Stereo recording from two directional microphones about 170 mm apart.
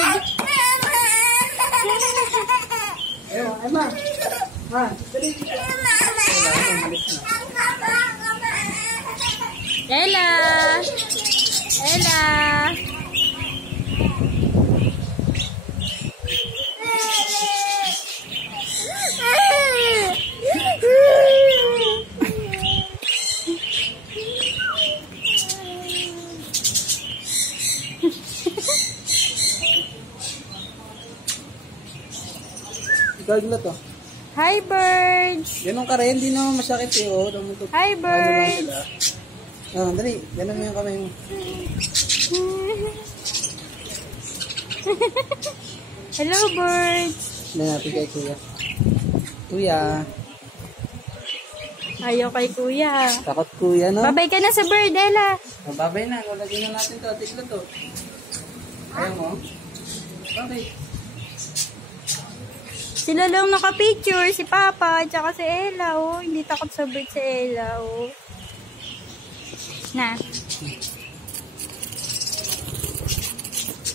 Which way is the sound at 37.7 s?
15° left (ahead or behind).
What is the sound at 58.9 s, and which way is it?
A woman's voice, 15° right (ahead or behind).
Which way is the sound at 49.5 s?
10° left (ahead or behind).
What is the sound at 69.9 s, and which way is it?
A woman's voice, 10° left (ahead or behind).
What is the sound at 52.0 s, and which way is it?
Speech, 15° left (ahead or behind).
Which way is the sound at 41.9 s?
Centre (ahead or behind).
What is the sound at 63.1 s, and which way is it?
A woman's voice, 15° left (ahead or behind).